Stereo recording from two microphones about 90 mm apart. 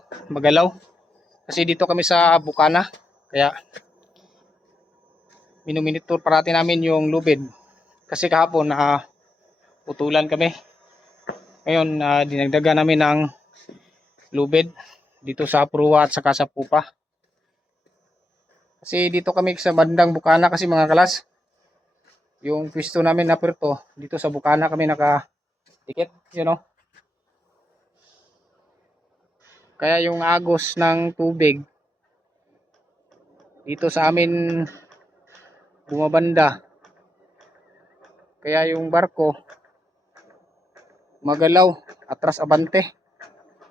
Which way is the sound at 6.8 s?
5° right (ahead or behind).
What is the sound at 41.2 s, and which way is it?
Speech, 40° right (ahead or behind).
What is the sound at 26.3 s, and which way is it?
Speech, 20° right (ahead or behind).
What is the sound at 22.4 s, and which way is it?
Speech, 15° right (ahead or behind).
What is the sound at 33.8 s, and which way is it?
Speech, 20° right (ahead or behind).